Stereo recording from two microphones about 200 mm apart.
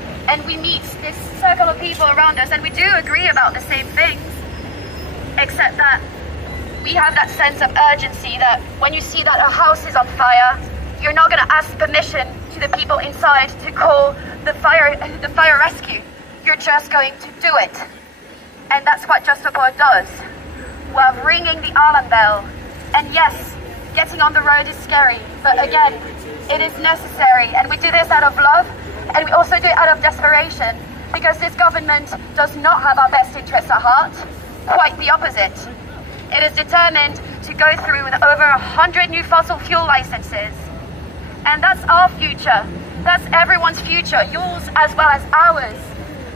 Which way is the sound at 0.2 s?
15° left (ahead or behind).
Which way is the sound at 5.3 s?
70° left (ahead or behind).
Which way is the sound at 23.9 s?
15° left (ahead or behind).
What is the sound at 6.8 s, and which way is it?
A woman's voice, 55° left (ahead or behind).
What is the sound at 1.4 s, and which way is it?
A woman's voice, 30° left (ahead or behind).